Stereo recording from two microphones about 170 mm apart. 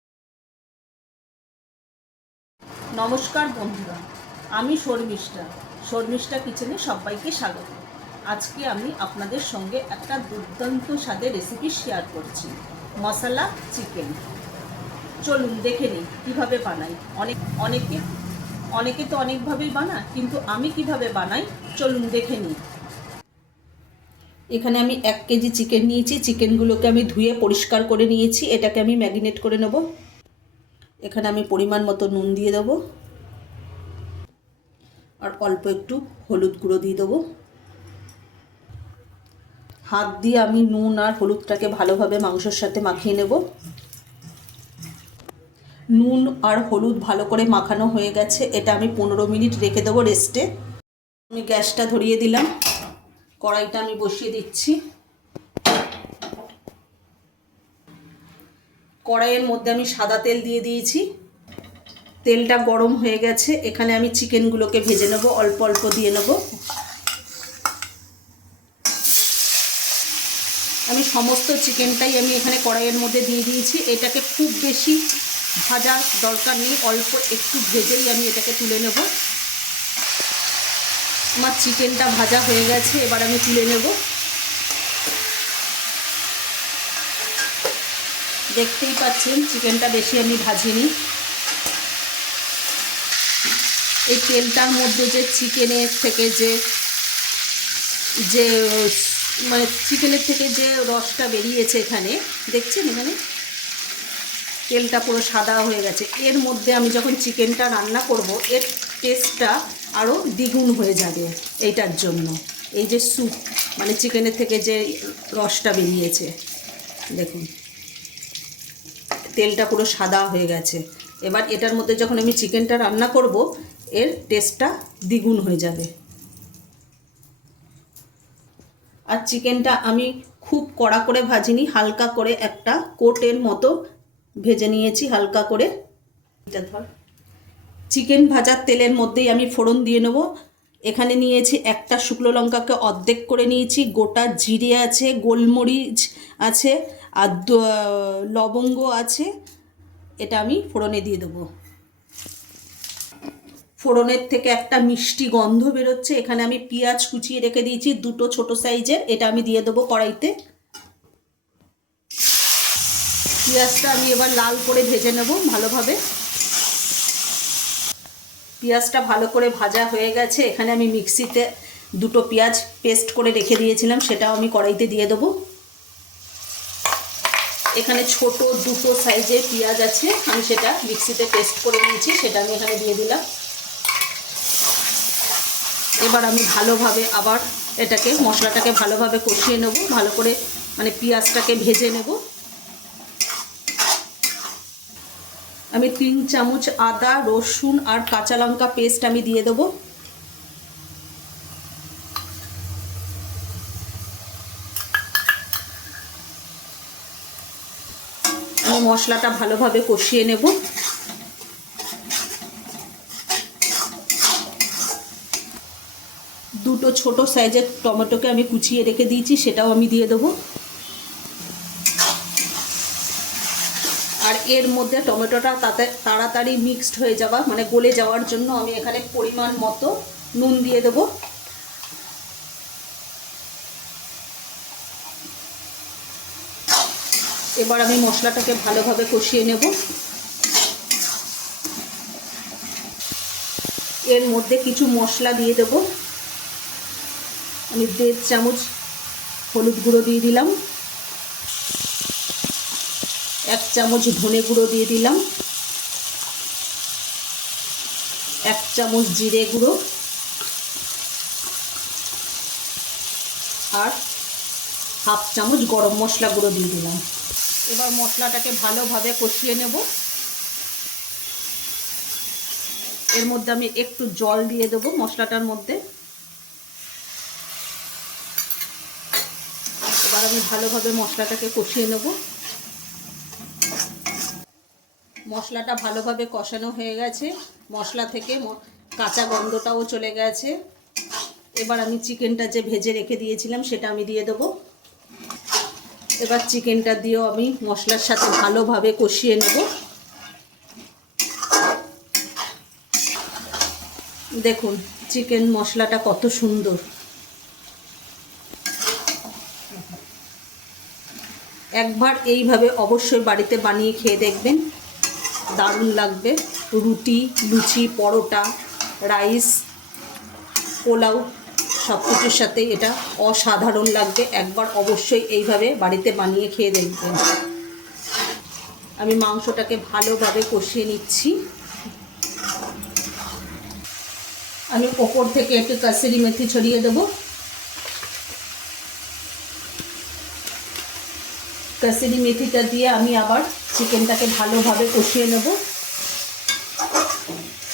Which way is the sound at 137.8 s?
65° left (ahead or behind).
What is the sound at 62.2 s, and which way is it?
A woman's voice, 55° left (ahead or behind).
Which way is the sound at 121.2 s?
60° left (ahead or behind).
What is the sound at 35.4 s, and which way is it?
A woman's voice, 45° left (ahead or behind).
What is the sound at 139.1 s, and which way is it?
Speech, 50° left (ahead or behind).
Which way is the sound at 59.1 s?
55° left (ahead or behind).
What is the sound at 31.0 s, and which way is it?
Speech, 40° left (ahead or behind).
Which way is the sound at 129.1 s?
45° left (ahead or behind).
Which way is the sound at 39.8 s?
30° left (ahead or behind).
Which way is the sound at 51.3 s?
50° left (ahead or behind).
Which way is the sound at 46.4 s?
35° left (ahead or behind).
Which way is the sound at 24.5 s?
35° left (ahead or behind).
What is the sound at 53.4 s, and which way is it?
Speech, 55° left (ahead or behind).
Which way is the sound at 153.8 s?
75° left (ahead or behind).